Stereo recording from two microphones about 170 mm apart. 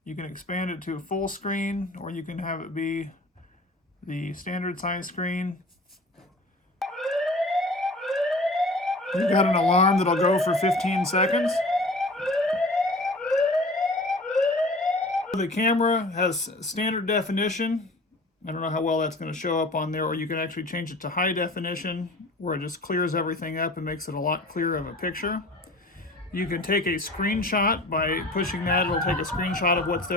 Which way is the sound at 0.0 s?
50° left (ahead or behind).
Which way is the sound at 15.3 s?
45° left (ahead or behind).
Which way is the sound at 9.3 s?
40° left (ahead or behind).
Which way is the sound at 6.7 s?
Centre (ahead or behind).